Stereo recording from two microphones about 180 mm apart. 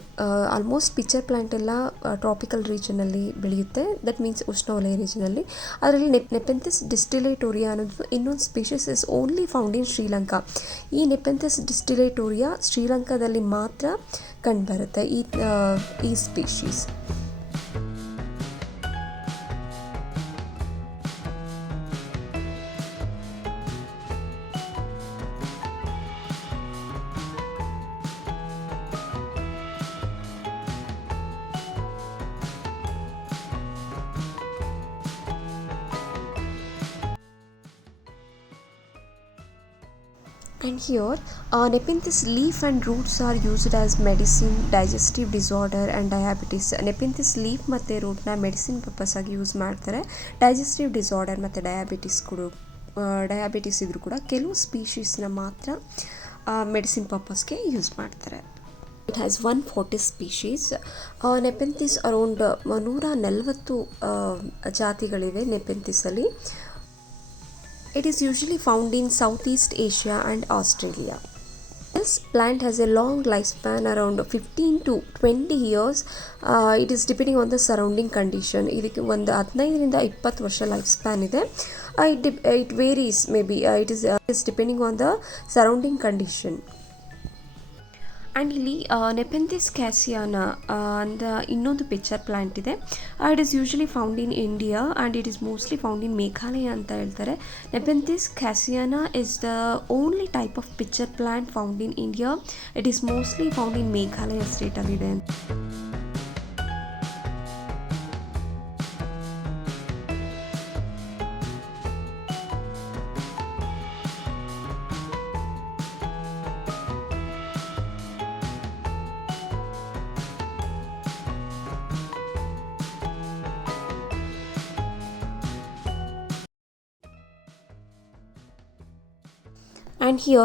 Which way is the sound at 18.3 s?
Centre (ahead or behind).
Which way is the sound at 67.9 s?
15° left (ahead or behind).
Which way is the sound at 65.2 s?
15° left (ahead or behind).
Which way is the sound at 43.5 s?
15° left (ahead or behind).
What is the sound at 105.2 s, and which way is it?
Music, centre (ahead or behind).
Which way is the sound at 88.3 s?
5° left (ahead or behind).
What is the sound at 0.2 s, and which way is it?
A woman's voice, 20° left (ahead or behind).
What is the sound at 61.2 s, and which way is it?
A woman's voice, 20° left (ahead or behind).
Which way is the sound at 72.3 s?
20° left (ahead or behind).